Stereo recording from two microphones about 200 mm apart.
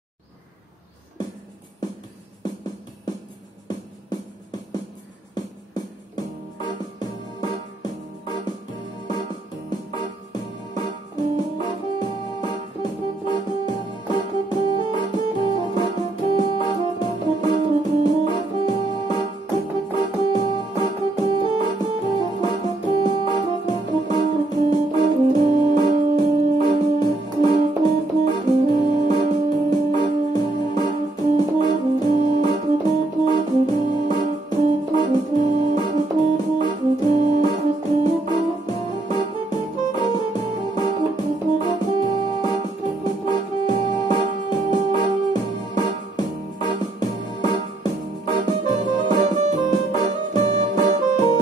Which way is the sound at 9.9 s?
20° left (ahead or behind).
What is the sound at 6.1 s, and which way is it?
Music, 20° left (ahead or behind).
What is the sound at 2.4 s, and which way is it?
Music, 20° left (ahead or behind).